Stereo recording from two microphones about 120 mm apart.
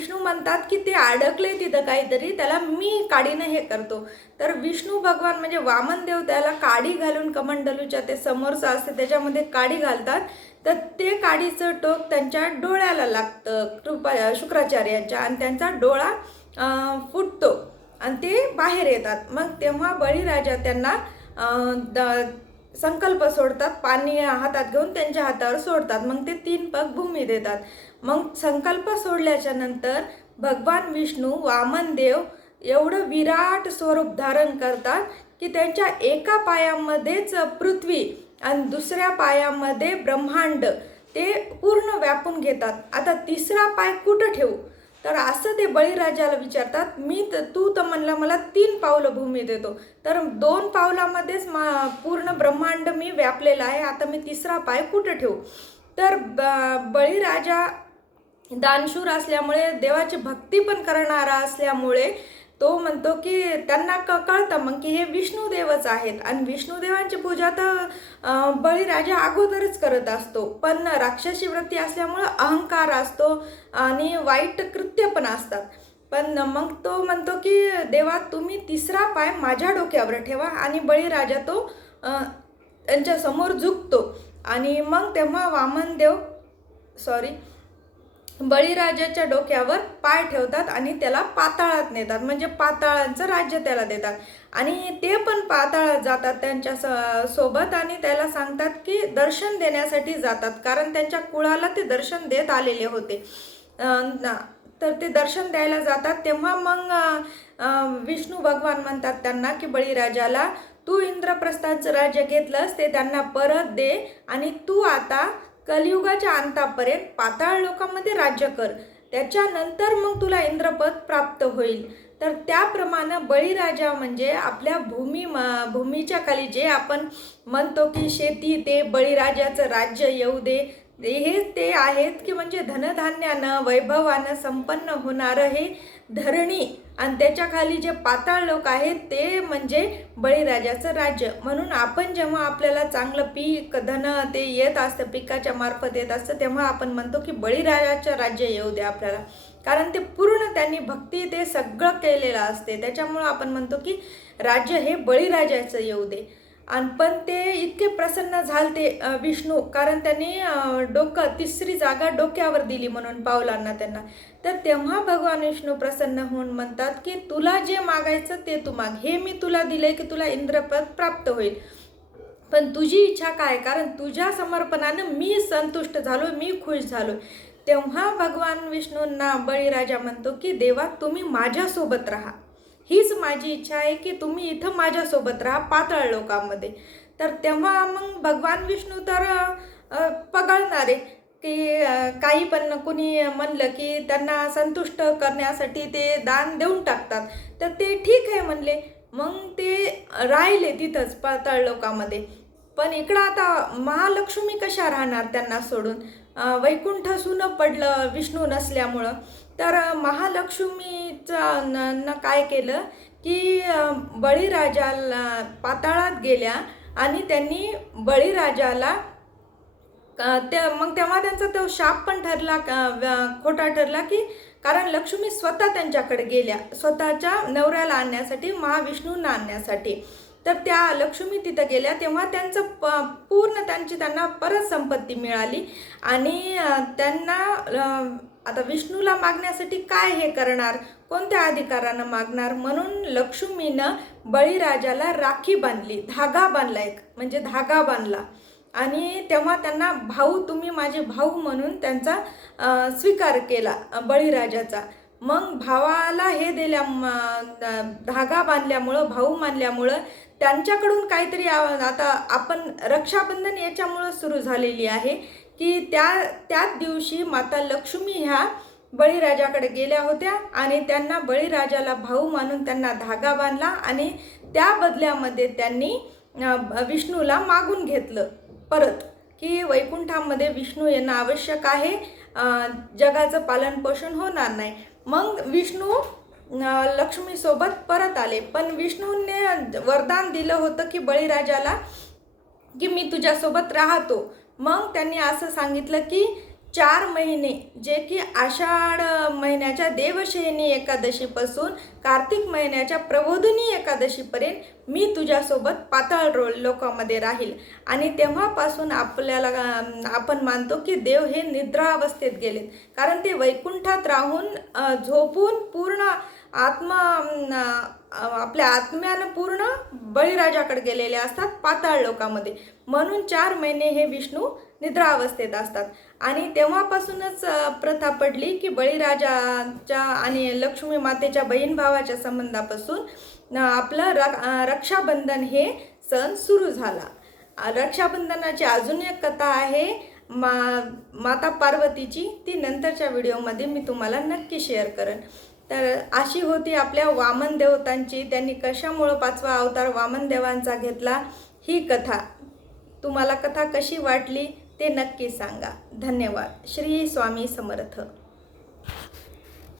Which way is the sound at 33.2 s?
20° right (ahead or behind).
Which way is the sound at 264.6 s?
15° right (ahead or behind).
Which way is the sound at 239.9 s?
15° right (ahead or behind).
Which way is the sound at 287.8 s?
20° right (ahead or behind).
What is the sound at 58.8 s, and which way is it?
A woman's voice, 20° right (ahead or behind).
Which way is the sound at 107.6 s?
15° right (ahead or behind).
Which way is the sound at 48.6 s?
15° right (ahead or behind).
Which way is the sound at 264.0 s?
15° right (ahead or behind).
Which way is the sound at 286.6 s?
20° right (ahead or behind).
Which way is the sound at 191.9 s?
20° right (ahead or behind).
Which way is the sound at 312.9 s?
20° right (ahead or behind).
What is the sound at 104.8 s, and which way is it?
A woman's voice, 15° right (ahead or behind).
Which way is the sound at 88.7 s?
20° right (ahead or behind).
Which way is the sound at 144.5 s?
15° right (ahead or behind).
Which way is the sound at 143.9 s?
20° right (ahead or behind).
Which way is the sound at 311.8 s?
20° right (ahead or behind).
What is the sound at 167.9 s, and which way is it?
A woman's voice, 20° right (ahead or behind).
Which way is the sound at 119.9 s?
20° right (ahead or behind).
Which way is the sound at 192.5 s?
20° right (ahead or behind).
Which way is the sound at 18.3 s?
20° right (ahead or behind).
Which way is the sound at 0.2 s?
20° right (ahead or behind).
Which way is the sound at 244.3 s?
20° right (ahead or behind).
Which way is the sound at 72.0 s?
15° right (ahead or behind).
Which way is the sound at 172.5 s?
20° right (ahead or behind).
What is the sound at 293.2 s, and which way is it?
A woman's voice, 20° right (ahead or behind).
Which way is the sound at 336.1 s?
15° right (ahead or behind).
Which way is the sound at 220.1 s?
20° right (ahead or behind).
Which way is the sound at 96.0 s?
15° right (ahead or behind).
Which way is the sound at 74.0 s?
15° right (ahead or behind).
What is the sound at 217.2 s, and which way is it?
A woman's voice, 20° right (ahead or behind).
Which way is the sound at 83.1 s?
15° right (ahead or behind).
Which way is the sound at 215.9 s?
20° right (ahead or behind).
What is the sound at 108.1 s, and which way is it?
A woman's voice, 20° right (ahead or behind).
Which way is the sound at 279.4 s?
20° right (ahead or behind).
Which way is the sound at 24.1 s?
15° right (ahead or behind).